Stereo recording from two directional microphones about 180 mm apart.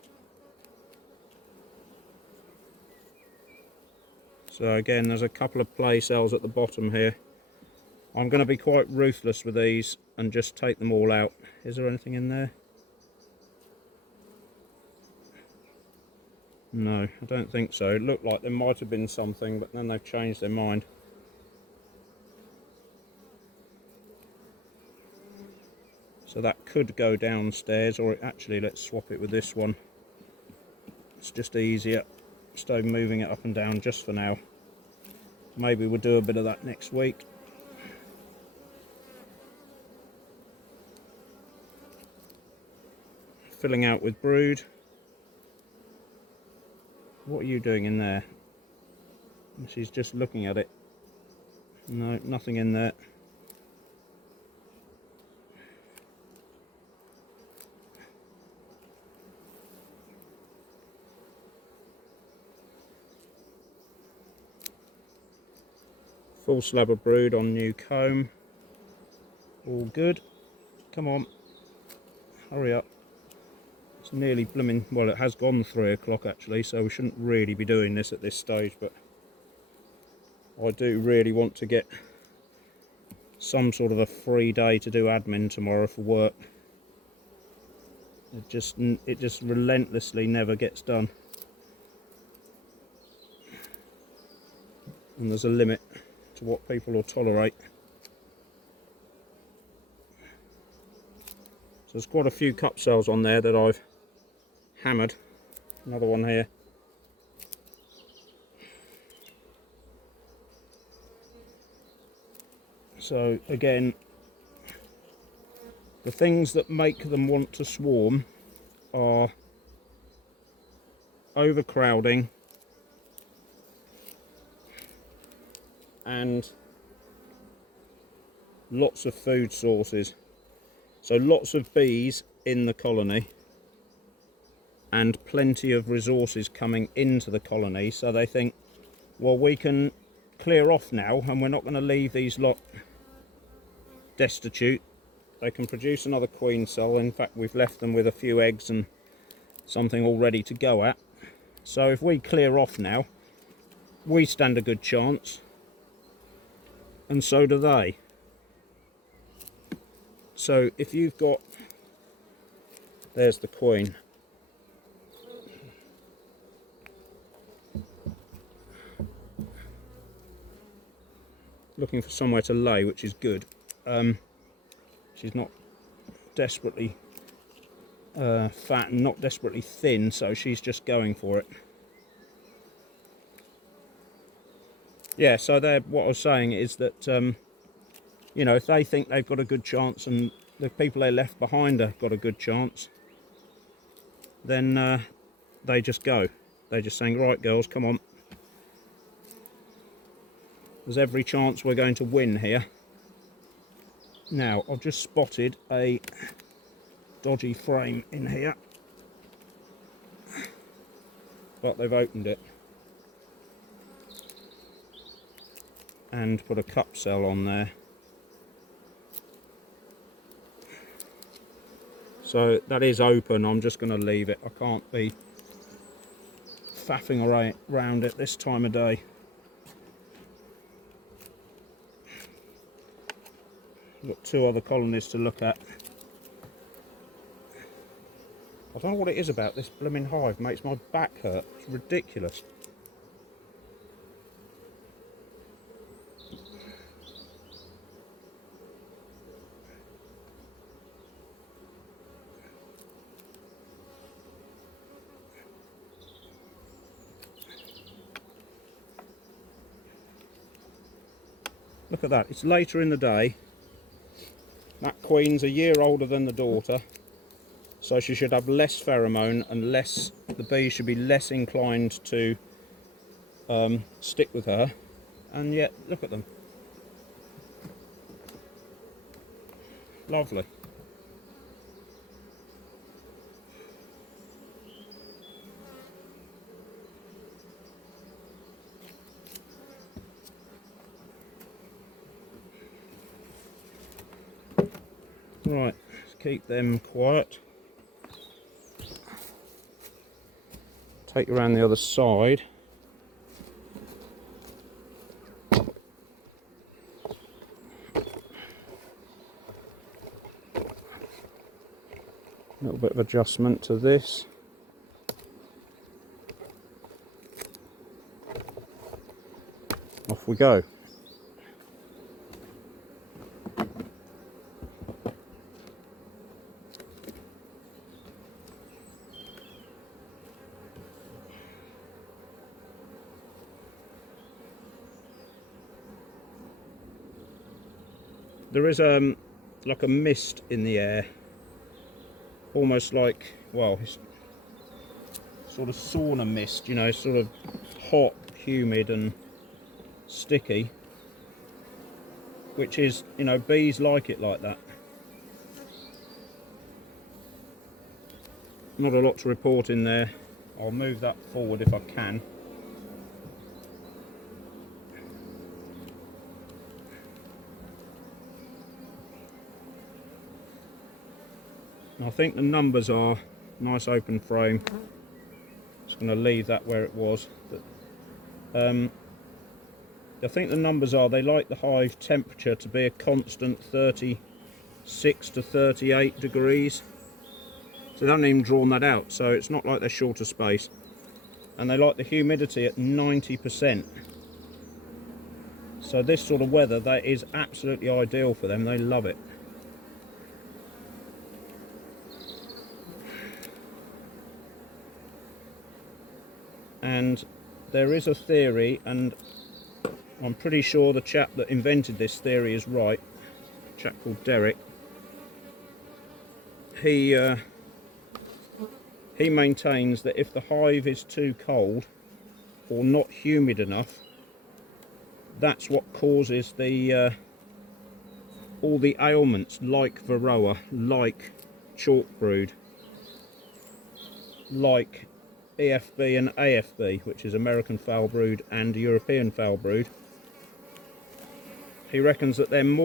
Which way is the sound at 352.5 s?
70° left (ahead or behind).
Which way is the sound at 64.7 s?
80° left.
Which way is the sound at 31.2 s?
75° left (ahead or behind).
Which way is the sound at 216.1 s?
70° left (ahead or behind).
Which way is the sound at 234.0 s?
65° left (ahead or behind).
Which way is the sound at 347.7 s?
65° left (ahead or behind).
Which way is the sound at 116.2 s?
75° left (ahead or behind).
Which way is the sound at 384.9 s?
85° left.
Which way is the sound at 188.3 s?
75° left (ahead or behind).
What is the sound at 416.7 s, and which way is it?
Speech, 70° left (ahead or behind).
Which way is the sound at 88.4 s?
70° left (ahead or behind).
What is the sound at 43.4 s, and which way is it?
Speech, 60° left (ahead or behind).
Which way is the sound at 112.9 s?
70° left (ahead or behind).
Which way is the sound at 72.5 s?
70° left (ahead or behind).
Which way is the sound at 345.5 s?
65° left (ahead or behind).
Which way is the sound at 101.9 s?
65° left (ahead or behind).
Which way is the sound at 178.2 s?
75° left (ahead or behind).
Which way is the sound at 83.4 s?
65° left (ahead or behind).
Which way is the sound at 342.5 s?
65° left (ahead or behind).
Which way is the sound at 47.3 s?
70° left (ahead or behind).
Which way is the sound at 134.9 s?
60° left (ahead or behind).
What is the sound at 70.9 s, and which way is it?
Bee, 70° left (ahead or behind).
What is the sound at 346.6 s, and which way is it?
Bee, 70° left (ahead or behind).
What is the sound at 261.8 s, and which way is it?
Speech, 70° left (ahead or behind).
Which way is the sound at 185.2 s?
70° left (ahead or behind).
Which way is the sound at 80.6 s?
60° left (ahead or behind).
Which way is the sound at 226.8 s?
90° left.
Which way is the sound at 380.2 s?
70° left (ahead or behind).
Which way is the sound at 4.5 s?
70° left (ahead or behind).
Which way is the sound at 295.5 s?
65° left (ahead or behind).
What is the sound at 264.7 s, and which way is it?
Speech, 50° left (ahead or behind).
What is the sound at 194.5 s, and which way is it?
Speech, 70° left (ahead or behind).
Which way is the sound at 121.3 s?
70° left (ahead or behind).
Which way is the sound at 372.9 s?
75° left (ahead or behind).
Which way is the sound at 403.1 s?
70° left (ahead or behind).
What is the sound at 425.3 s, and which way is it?
Speech, 70° left (ahead or behind).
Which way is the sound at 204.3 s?
75° left (ahead or behind).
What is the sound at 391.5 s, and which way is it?
Speech, 80° left.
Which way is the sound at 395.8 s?
70° left (ahead or behind).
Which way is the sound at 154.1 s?
80° left.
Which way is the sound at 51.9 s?
70° left (ahead or behind).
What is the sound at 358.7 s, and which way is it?
Speech, 75° left (ahead or behind).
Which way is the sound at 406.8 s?
70° left (ahead or behind).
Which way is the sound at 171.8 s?
60° left (ahead or behind).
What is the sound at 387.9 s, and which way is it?
Speech, 75° left (ahead or behind).